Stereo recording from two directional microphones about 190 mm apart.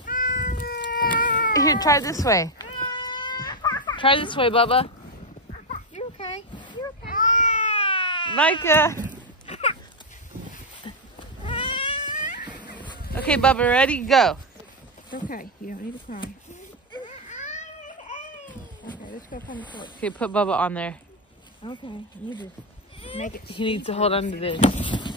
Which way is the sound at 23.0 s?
30° left (ahead or behind).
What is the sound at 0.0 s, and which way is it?
Cat, 45° left (ahead or behind).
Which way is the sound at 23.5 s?
25° left (ahead or behind).